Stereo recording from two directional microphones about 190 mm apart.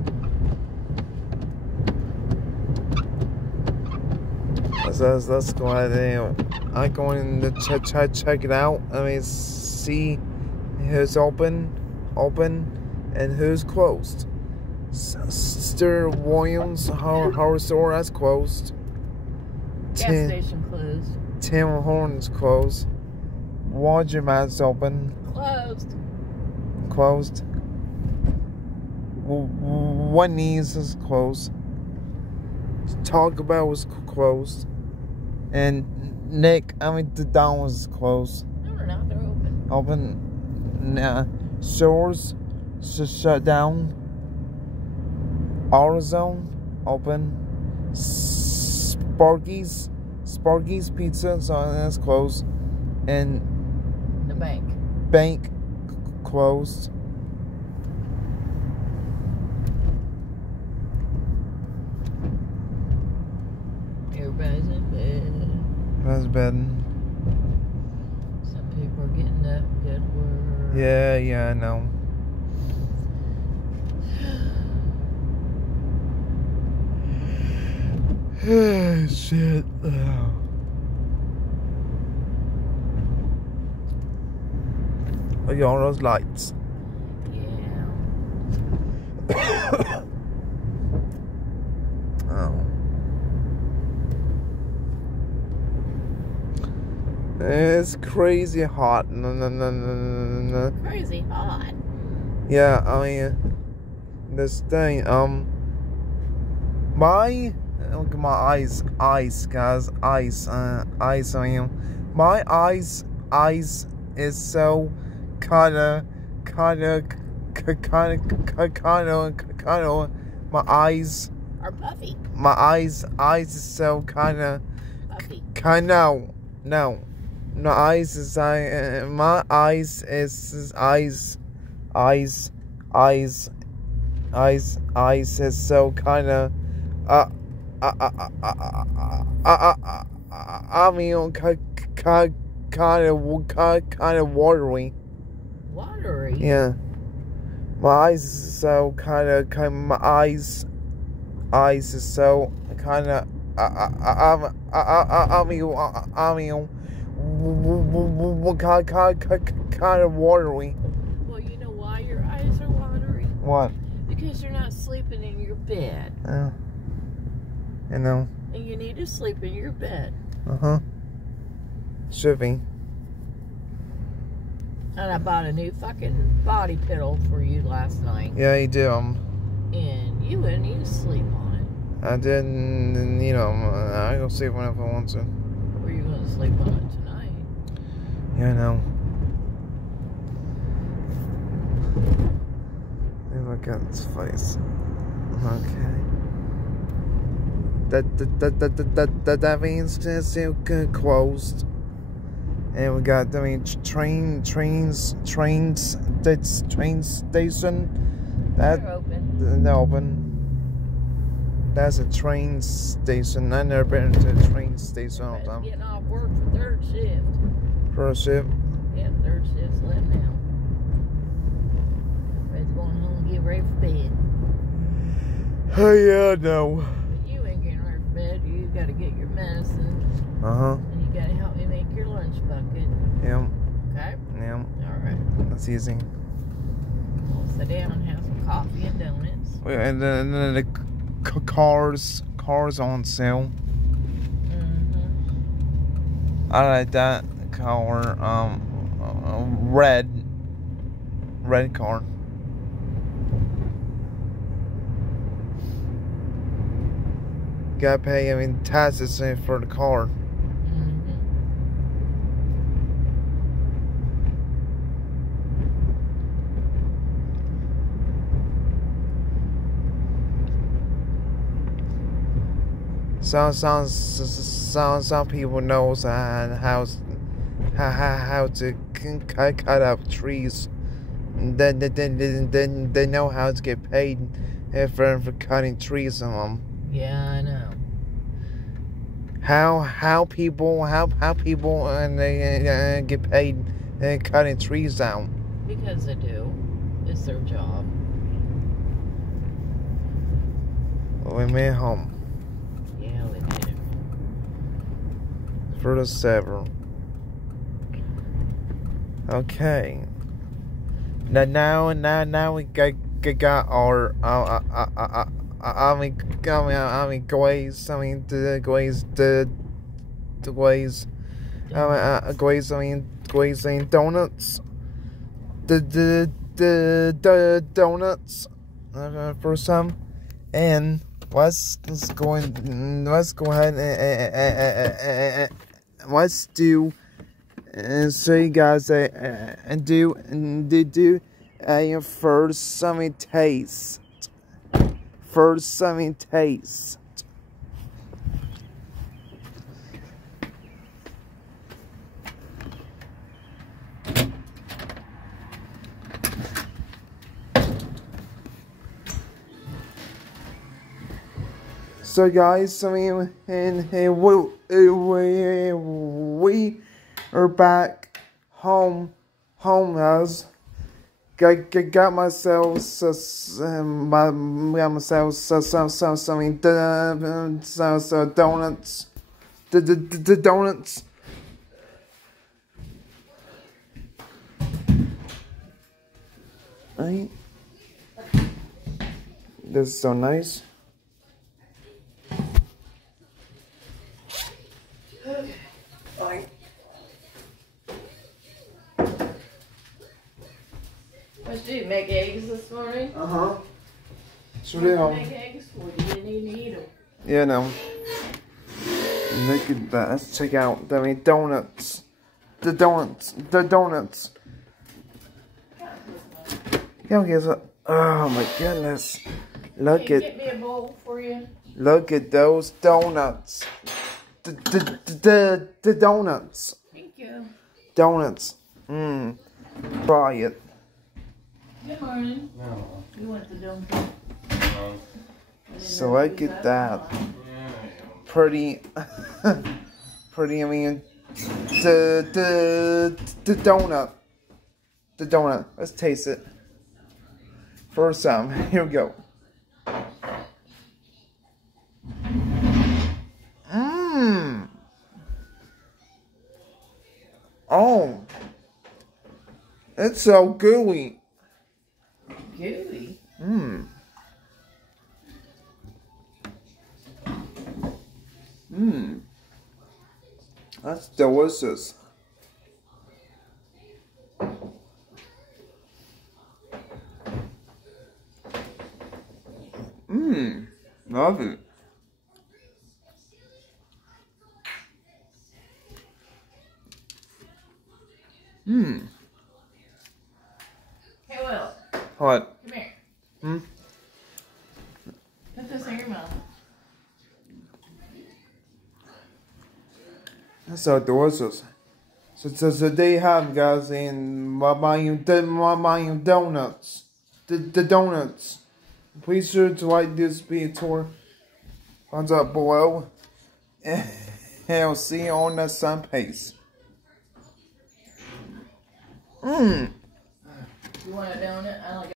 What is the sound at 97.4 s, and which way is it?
Speech, 5° left (ahead or behind).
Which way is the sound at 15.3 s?
Centre (ahead or behind).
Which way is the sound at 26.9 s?
5° right (ahead or behind).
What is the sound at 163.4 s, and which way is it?
Speech, 15° left (ahead or behind).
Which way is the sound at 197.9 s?
Centre (ahead or behind).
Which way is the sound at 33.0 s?
Centre (ahead or behind).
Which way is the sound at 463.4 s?
15° right (ahead or behind).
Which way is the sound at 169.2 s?
10° right (ahead or behind).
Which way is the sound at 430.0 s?
10° left (ahead or behind).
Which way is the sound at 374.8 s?
15° right (ahead or behind).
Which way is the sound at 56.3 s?
15° right (ahead or behind).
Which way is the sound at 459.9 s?
10° right (ahead or behind).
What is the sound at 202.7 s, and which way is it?
Speech, 10° left (ahead or behind).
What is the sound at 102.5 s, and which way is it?
Speech, centre (ahead or behind).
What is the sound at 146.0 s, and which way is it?
Speech, 15° right (ahead or behind).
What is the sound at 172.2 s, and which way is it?
Speech, 10° left (ahead or behind).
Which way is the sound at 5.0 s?
Centre (ahead or behind).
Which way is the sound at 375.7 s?
Centre (ahead or behind).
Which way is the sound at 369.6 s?
Centre (ahead or behind).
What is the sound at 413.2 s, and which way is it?
Speech, 15° right (ahead or behind).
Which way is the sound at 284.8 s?
5° right (ahead or behind).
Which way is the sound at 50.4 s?
10° right (ahead or behind).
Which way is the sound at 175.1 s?
15° right (ahead or behind).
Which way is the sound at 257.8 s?
Centre (ahead or behind).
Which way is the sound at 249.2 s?
5° right (ahead or behind).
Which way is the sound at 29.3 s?
5° right (ahead or behind).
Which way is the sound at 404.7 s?
30° right (ahead or behind).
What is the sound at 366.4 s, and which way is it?
Speech, 15° left (ahead or behind).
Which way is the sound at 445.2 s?
10° right (ahead or behind).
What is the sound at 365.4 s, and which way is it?
Speech, 15° right (ahead or behind).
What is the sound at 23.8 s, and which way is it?
Speech, 5° right (ahead or behind).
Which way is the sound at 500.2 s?
10° right (ahead or behind).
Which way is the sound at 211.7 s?
Centre (ahead or behind).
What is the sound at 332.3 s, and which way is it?
Speech, 15° left (ahead or behind).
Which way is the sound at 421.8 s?
5° left (ahead or behind).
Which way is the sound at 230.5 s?
15° right (ahead or behind).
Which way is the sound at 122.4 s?
Centre (ahead or behind).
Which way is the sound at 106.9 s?
5° left (ahead or behind).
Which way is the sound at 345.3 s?
5° left (ahead or behind).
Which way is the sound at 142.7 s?
Centre (ahead or behind).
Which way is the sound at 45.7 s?
10° right (ahead or behind).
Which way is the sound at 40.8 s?
5° right (ahead or behind).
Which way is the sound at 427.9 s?
Centre (ahead or behind).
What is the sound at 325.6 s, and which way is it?
Speech, 5° left (ahead or behind).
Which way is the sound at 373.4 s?
Centre (ahead or behind).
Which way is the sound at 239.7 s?
Centre (ahead or behind).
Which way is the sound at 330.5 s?
15° left (ahead or behind).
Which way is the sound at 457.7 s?
15° right (ahead or behind).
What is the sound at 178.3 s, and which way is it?
Speech, 10° left (ahead or behind).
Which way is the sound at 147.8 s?
10° left (ahead or behind).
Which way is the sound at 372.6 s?
Centre (ahead or behind).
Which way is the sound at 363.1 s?
5° left (ahead or behind).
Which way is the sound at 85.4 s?
Centre (ahead or behind).